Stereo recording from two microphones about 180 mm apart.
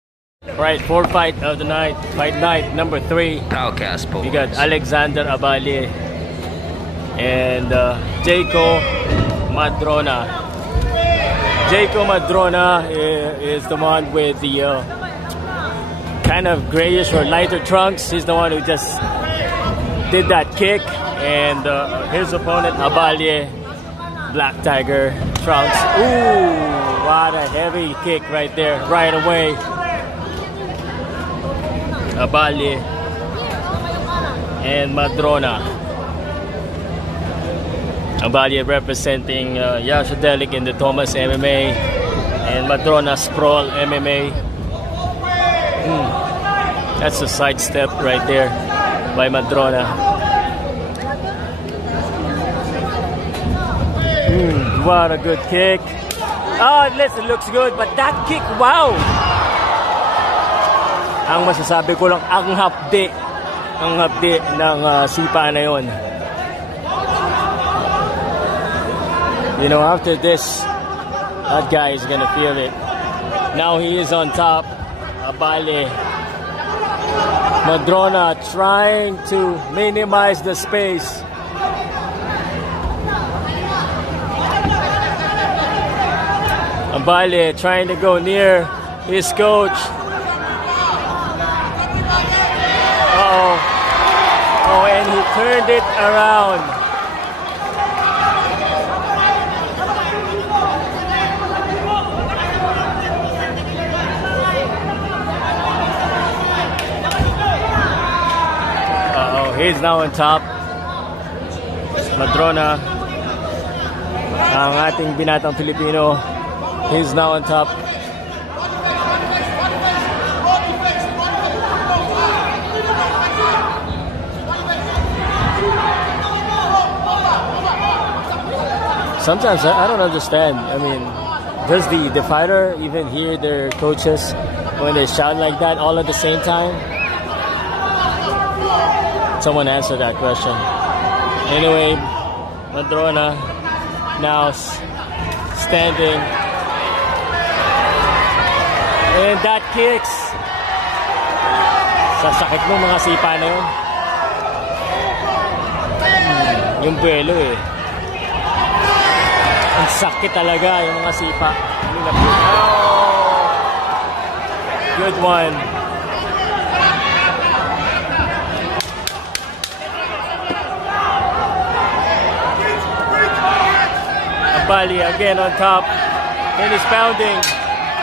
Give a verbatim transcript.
Right, fourth fight of the night. Fight night number three. Outcast Sports. We got Alexander Abali and uh, Jayco Madrona. Jayco Madrona is, is the one with the uh, kind of grayish or lighter trunks. He's the one who just did that kick. And uh, his opponent, Abali, Black Tiger trunks. Ooh, what a heavy kick right there, right away. Abali and Madrona. Abali representing uh, Yashadelic in the Thomas M M A and Madrona Sprawl M M A. Mm. That's a sidestep right there by Madrona. Mm, what a good kick. Oh, listen, looks good, but that kick, wow! Ang masasabi ko lang, ang hapdi, ang hapdi ng uh, sipa na yun. You know, after this, that guy is gonna feel it. Now he is on top. Abali. Madrona trying to minimize the space. Abali trying to go near his coach. Uh-oh. Oh, and he turned it around. Uh-oh, he's now on top. Madrona, ang ating binatang Filipino, he's now on top. Sometimes I don't understand. I mean, does the, the fighter even hear their coaches when they shout like that all at the same time? Someone answer that question. Anyway, Madrona now standing. And that kicks. Sasakit mo mga sipa na yun. Hmm, yung buwelo eh. Ang sakit talaga yung mga sipa. Oh! Good one. Abali again on top. And he's pounding.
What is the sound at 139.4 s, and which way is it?
Speech, 30° left (ahead or behind).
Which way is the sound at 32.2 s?
Centre (ahead or behind).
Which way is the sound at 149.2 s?
40° left (ahead or behind).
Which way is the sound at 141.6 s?
30° left (ahead or behind).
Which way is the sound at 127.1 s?
30° left (ahead or behind).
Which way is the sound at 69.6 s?
15° left (ahead or behind).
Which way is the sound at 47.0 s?
Centre (ahead or behind).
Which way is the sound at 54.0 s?
25° left (ahead or behind).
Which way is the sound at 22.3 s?
5° left (ahead or behind).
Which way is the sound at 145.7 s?
35° left (ahead or behind).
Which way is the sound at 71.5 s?
25° left (ahead or behind).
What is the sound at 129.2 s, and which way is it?
Speech, 25° left (ahead or behind).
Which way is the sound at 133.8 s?
20° left (ahead or behind).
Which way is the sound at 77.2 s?
25° left (ahead or behind).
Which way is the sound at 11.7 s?
Centre (ahead or behind).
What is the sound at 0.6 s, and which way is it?
Speech, 5° right (ahead or behind).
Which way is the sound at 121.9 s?
30° left (ahead or behind).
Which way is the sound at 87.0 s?
5° left (ahead or behind).